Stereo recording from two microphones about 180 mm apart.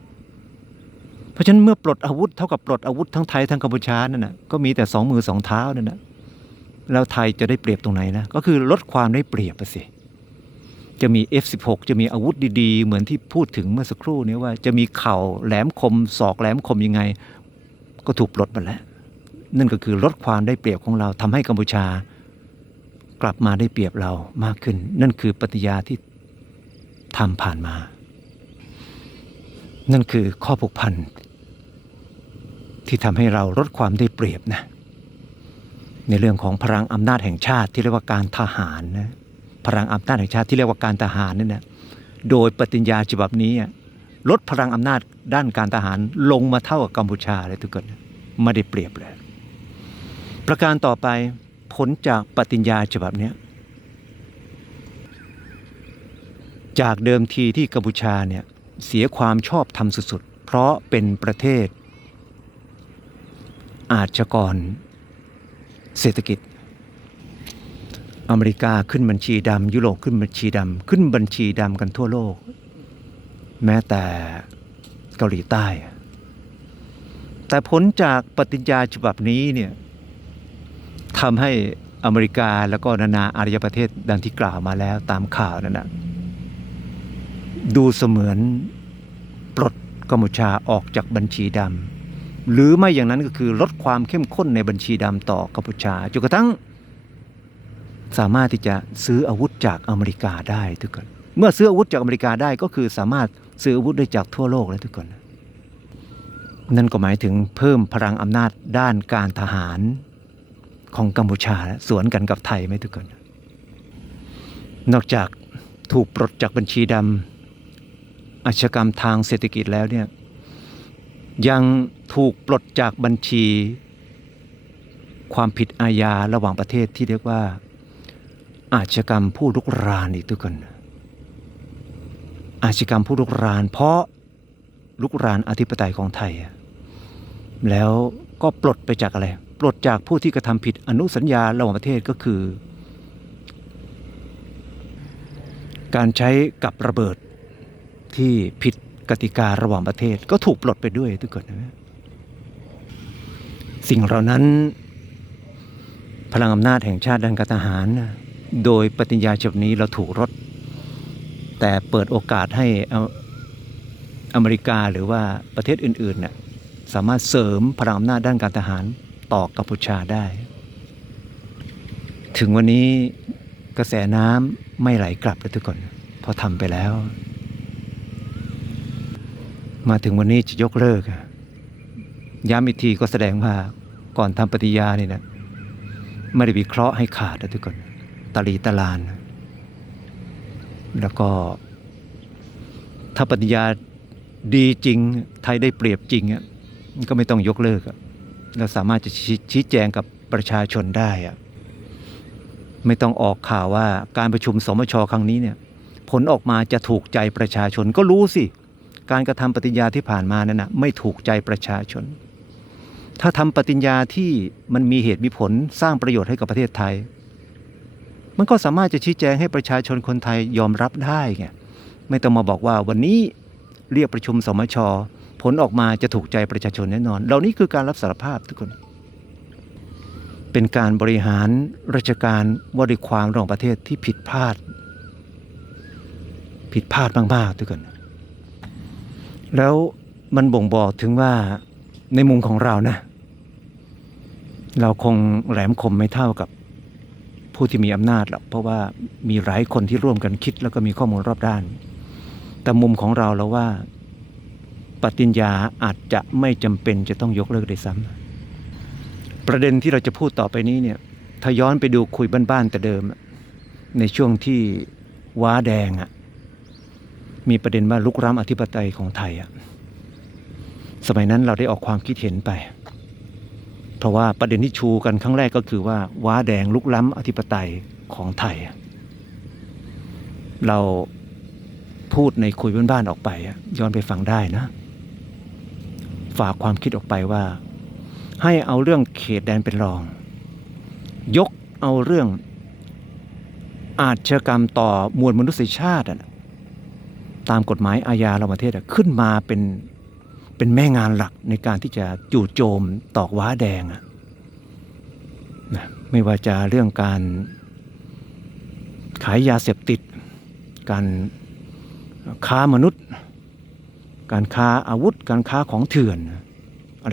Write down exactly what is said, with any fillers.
เพราะฉะนั้นเมื่อปลดอาวุธเท่ากับปลดอาวุธทั้งไทยทั้งกัมพูชานั่นนะก็มีแต่สองมือสองเท้านั่นนะแล้วไทยจะได้เปรียบตรงไหนนะก็คือลดความได้เปรียบไปสิจะมี เอฟ สิบหก จะมีอาวุธดีๆเหมือนที่พูดถึงเมื่อสักครู่นี้ว่าจะมีเข่าแหลมคมศอกแหลมคมยังไงก็ถูกปลดไปแล้วนั่นก็คือลดความได้เปรียบของเราทำให้กัมพูชากลับมาได้เปรียบเรามากขึ้นนั่นคือปฏิญาที่ทำผ่านมานั่นคือข้อผูกพันที่ทำให้เราลดความได้เปรียบนะในเรื่องของพลังอำนาจแห่งชาติที่เรียกว่าการทหารนะพลังอำนาจแห่งชาติที่เรียกว่าการทหารนี่นะโดยปฏิญญาฉบับนี้ลดพลังอำนาจด้านการทหารลงมาเท่ากับกัมพูชาเลยทุกคนไม่ได้เปรียบเลยประการต่อไปผลจากปฏิญญาฉบับนี้จากเดิมทีที่กัมพูชาเนี่ยเสียความชอบธรรมสุดๆเพราะเป็นประเทศอาชญากรเศรษฐกิจอเมริกาขึ้นบัญชีดำยุโรปขึ้นบัญชีดำขึ้นบัญชีดำกันทั่วโลกแม้แต่เกาหลีใต้แต่ผลจากปฏิญญาฉบับนี้เนี่ยทำให้อเมริกาแล้วก็นานาอารยประเทศดังที่กล่าวมาแล้วตามข่าวนั่นนะดูเสมือนปลดกัมพูชาออกจากบัญชีดำหรือไม่อย่างนั้นก็คือลดความเข้มข้นในบัญชีดำต่อกัมพูชาจนกระทั่งสามารถที่จะซื้ออาวุธจากอเมริกาได้ทุกคนเมื่อซื้ออาวุธจากอเมริกาได้ก็คือสามารถซื้ออาวุธได้จากทั่วโลกเลยทุกคนนั่นก็หมายถึงเพิ่มพลังอำนาจด้านการทหารของกัมพูชาสวนกันกับไทยไหมทุกคนนอกจากถูกปลดจากบัญชีดำอาชญากรรมทางเศรษฐกิจแล้วเนี่ยยังถูกปลดจากบัญชีความผิดอาญาระหว่างประเทศที่เรียกว่าอาชญากรรมผู้รุกรานอีกทุกคนอาชญากรรมผู้รุกรานเพราะรุกรานอธิปไตยของไทยแล้วก็ปลดไปจากอะไรปลดจากผู้ที่กระทำผิดอนุสัญญาระหว่างประเทศก็คือการใช้กับระเบิดที่ผิดกติการะหว่างประเทศก็ถูกปลดไปด้วยทุกคนนะสิ่งเหล่านั้นพลังอำนาจแห่งชาติด้านการทหารโดยปฏิญญาฉบับนี้เราถูกลดแต่เปิดโอกาสให้อเมริกาหรือว่าประเทศอื่นๆน่ะสามารถเสริมพลังอำนาจด้านการทหารต่อกัมพูชาได้ ถึงวันนี้กระแสน้ำไม่ไหลกลับแล้วทุกคนพอทำไปแล้วมาถึงวันนี้จะยกเลิกย้ำอีกทีก็แสดงว่าก่อนทำปฏิญาณนี่นะไม่ได้วิเคราะห์ให้ขาดนะทุกคนตะลีตะลานแล้วก็ถ้าปฏิญาณดีจริงไทยได้เปรียบจริงอ่ะก็ไม่ต้องยกเลิกอ่ะเราสามารถจะชี้แจงกับประชาชนได้อ่ะไม่ต้องออกข่าวว่าการประชุมสมช.ครั้งนี้เนี่ยผลออกมาจะถูกใจประชาชนก็รู้สิการกระทำปฏิญาที่ผ่านมานั้นนะไม่ถูกใจประชาชนถ้าทำปฏิญาที่มันมีเหตุมีผลสร้างประโยชน์ให้กับประเทศไทยมันก็สามารถจะชี้แจงให้ประชาชนคนไทยยอมรับได้ไงไม่ต้องมาบอกว่าวันนี้เรียกประชุมสมช.ผลออกมาจะถูกใจประชาชนแน่นอนเหล่านี้คือการรับสารภาพทุกคนเป็นการบริหารราชการว่าด้วยความระหว่างประเทศที่ผิดพลาดผิดพลาดมากๆทุกคนแล้วมันบ่งบอกถึงว่าในมุมของเรานะเราคงแหลมคมไม่เท่ากับผู้ที่มีอำนาจหรอกเพราะว่ามีหลายคนที่ร่วมกันคิดแล้วก็มีข้อมูลรอบด้านแต่มุมของเราเราว่าปฏิญญาอาจจะไม่จำเป็นจะต้องยกเลิกด้วยซ้ำประเด็นที่เราจะพูดต่อไปนี้เนี่ยถ้าย้อนไปดูคุยบ้านๆแต่เดิมในช่วงที่ว้าแดงอ่ะมีประเด็นว่าลุกล้ำอธิปไตยของไทยอ่ะสมัยนั้นเราได้ออกความคิดเห็นไปเพราะว่าประเด็นที่ชูกันครั้งแรกก็คือว่าว้าแดงลุกล้ำอธิปไตยของไทยเราพูดในคุยบ้านๆออกไปย้อนไปฟังได้นะฝากความคิดออกไปว่าให้เอาเรื่องเขตแดนเป็นรองยกเอาเรื่องอาชญากรรมต่อมวลมนุษยชาติตามกฎหมายอาญาระหว่างประเทศขึ้นมาเป็นเป็นแม่งานหลักในการที่จะจู่โจมตอกว้าแดงนะไม่ว่าจะเรื่องการขายยาเสพติดการค้ามนุษย์การค้าอาวุธการค้าของเถื่อน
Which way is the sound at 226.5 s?
5° left (ahead or behind).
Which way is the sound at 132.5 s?
5° left (ahead or behind).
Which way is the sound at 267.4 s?
5° left (ahead or behind).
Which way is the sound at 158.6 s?
10° left (ahead or behind).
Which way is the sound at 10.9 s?
10° left (ahead or behind).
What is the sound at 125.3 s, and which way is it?
Speech, 5° left (ahead or behind).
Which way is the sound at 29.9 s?
5° left (ahead or behind).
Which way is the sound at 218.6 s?
5° left (ahead or behind).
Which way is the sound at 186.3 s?
5° left (ahead or behind).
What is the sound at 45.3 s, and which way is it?
Speech, 10° left (ahead or behind).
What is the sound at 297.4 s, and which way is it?
Speech, 10° left (ahead or behind).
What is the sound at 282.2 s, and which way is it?
Speech, centre (ahead or behind).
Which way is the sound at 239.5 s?
5° left (ahead or behind).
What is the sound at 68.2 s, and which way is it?
Speech, centre (ahead or behind).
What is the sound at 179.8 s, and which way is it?
Speech, centre (ahead or behind).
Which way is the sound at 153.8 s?
Centre (ahead or behind).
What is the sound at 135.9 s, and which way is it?
Speech, 5° left (ahead or behind).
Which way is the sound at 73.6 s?
5° left (ahead or behind).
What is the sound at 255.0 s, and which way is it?
Speech, 10° left (ahead or behind).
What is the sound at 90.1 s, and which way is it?
Speech, 15° left (ahead or behind).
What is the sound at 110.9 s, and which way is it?
Speech, 5° left (ahead or behind).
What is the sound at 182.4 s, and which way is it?
Speech, 5° left (ahead or behind).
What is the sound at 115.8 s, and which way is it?
Speech, 20° left (ahead or behind).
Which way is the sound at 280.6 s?
10° left (ahead or behind).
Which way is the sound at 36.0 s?
5° left (ahead or behind).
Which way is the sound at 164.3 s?
5° left (ahead or behind).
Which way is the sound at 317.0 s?
Centre (ahead or behind).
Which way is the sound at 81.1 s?
5° left (ahead or behind).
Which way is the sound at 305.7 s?
5° left (ahead or behind).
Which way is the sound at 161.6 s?
15° left (ahead or behind).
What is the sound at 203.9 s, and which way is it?
Speech, 5° left (ahead or behind).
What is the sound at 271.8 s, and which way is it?
Speech, 5° left (ahead or behind).